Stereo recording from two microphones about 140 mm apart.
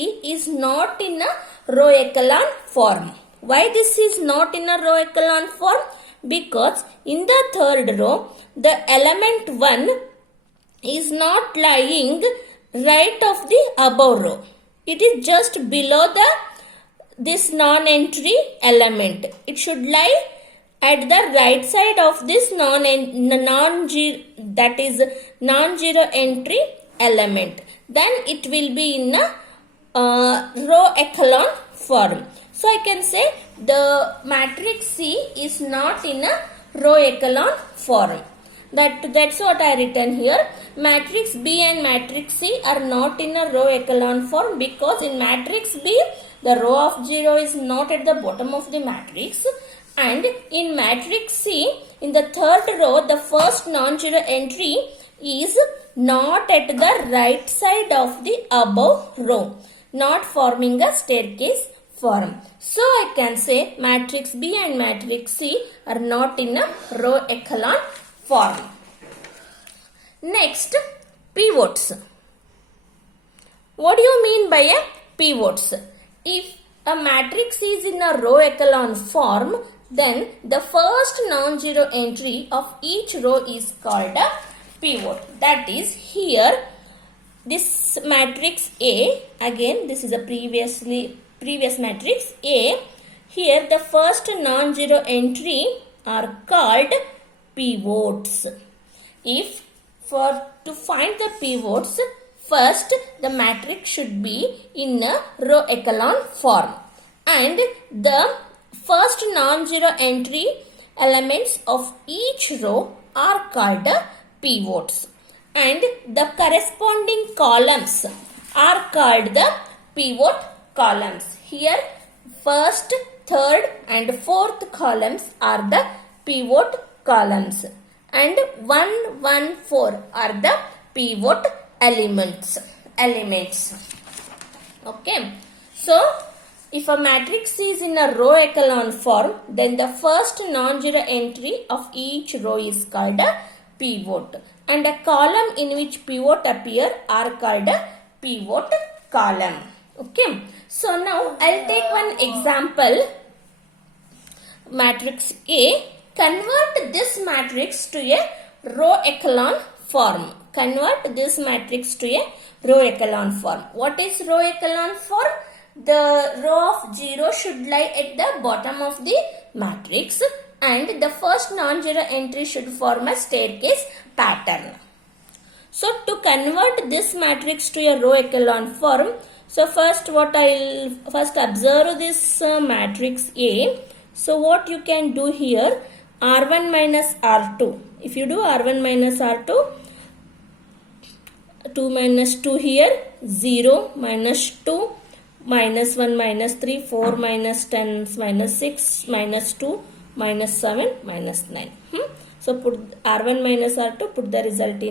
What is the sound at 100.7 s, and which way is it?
A woman's voice, 40° left (ahead or behind).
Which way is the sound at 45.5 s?
35° left (ahead or behind).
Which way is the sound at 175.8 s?
45° left (ahead or behind).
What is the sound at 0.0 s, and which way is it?
A woman's voice, 40° left (ahead or behind).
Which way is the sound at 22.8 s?
45° left (ahead or behind).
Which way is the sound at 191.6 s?
50° left (ahead or behind).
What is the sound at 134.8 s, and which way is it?
A woman's voice, 35° left (ahead or behind).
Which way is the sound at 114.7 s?
35° left (ahead or behind).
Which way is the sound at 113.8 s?
35° left (ahead or behind).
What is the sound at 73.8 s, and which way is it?
A woman's voice, 35° left (ahead or behind).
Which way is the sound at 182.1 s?
50° left (ahead or behind).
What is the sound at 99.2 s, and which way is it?
A woman's voice, 30° left (ahead or behind).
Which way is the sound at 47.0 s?
35° left (ahead or behind).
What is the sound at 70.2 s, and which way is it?
A woman's voice, 25° left (ahead or behind).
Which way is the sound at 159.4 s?
35° left (ahead or behind).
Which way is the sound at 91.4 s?
50° left (ahead or behind).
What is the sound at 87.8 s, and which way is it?
A woman's voice, 40° left (ahead or behind).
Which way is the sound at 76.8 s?
30° left (ahead or behind).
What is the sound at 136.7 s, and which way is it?
A woman's voice, 30° left (ahead or behind).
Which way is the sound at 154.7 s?
30° left (ahead or behind).